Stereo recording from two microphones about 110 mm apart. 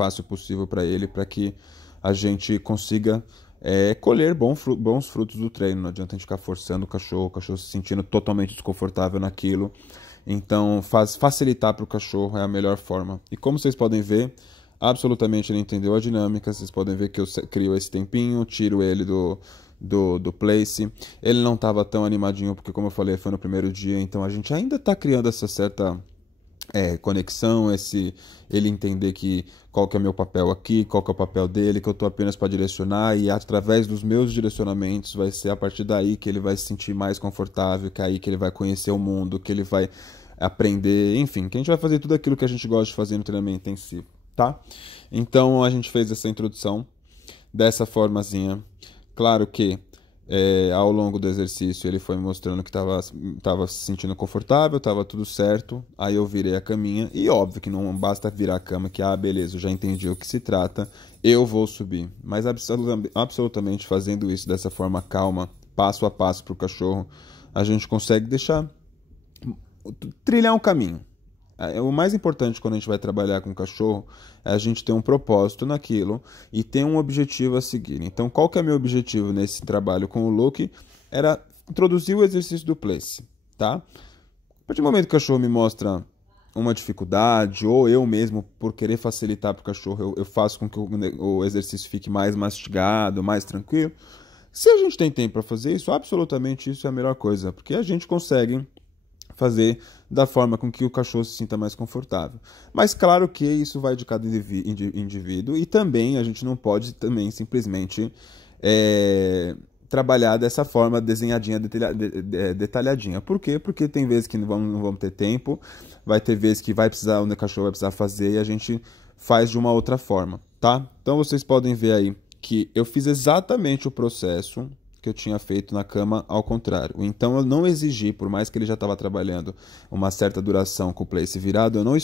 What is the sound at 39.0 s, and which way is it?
Speech, 25° left (ahead or behind).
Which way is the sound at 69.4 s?
20° left (ahead or behind).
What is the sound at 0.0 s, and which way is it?
Speech, 35° left (ahead or behind).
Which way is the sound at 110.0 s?
35° left (ahead or behind).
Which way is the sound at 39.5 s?
40° left (ahead or behind).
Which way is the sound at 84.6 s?
35° left (ahead or behind).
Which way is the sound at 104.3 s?
25° left (ahead or behind).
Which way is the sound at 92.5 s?
5° left (ahead or behind).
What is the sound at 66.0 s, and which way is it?
Speech, 40° left (ahead or behind).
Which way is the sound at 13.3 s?
50° left (ahead or behind).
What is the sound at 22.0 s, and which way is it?
Speech, 40° left (ahead or behind).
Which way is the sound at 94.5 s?
40° left (ahead or behind).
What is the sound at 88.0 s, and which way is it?
Speech, 35° left (ahead or behind).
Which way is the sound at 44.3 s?
45° left (ahead or behind).